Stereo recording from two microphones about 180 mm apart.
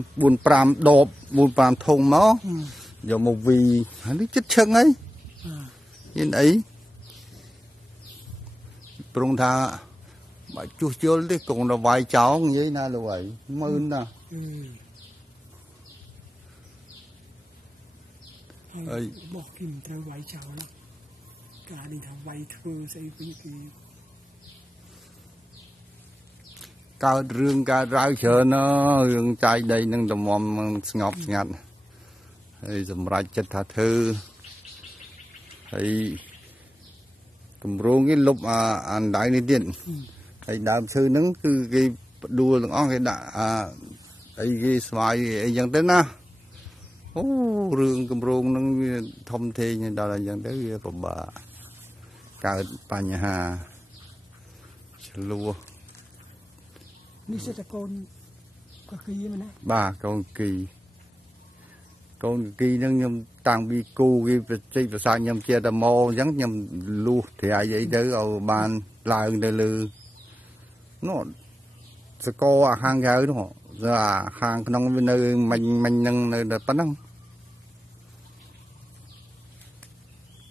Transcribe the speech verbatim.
buồn pram đột buồn pram thùng máu giờ một vì nó chết chân ấy nên ấy trung tha bà chú chưa đi cùng là vài cháu như thế nào là vậy mơ nè ấyบอกกินแต่ไว้เช้าแล้วการนี่ทำไว้เธอใส่ไปกี่การเรื่องการร้ายเชิญเนาะเรื่องใจใดนั่งตะมอมสงบสงัดให้สำรัจจัตถาเธอให้กำรู้cái lúc à đại này điện hay đàm sư nứng cứ cái đua là ngon cái đã à cái xoài cái dân tới na ô rương cầm rung nâng thông thi như đó là dân tới cái phòng bà cả bà nhà hà lúaนี่เสร็จcon có kỳ mà nè bà con kỳ con kỳ nâng nhom tàng bị cu cái chơi và sang nhom chia đầm mò giống nhom lu thì ai vậy đấy ở bàn lại đây lư nó sẽ co hàng gạo đó giờ hàng nông bên nơi mình mình nâng nơi là bán năng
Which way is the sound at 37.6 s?
10° right (ahead or behind).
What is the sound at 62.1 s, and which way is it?
A man's voice, 10° right (ahead or behind).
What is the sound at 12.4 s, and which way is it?
A man's voice, 20° right (ahead or behind).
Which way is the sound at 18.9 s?
Centre (ahead or behind).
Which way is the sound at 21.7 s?
50° right (ahead or behind).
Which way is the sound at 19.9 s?
50° right (ahead or behind).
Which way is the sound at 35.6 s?
10° right (ahead or behind).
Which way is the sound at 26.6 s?
Centre (ahead or behind).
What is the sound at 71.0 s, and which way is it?
A man's voice, 15° right (ahead or behind).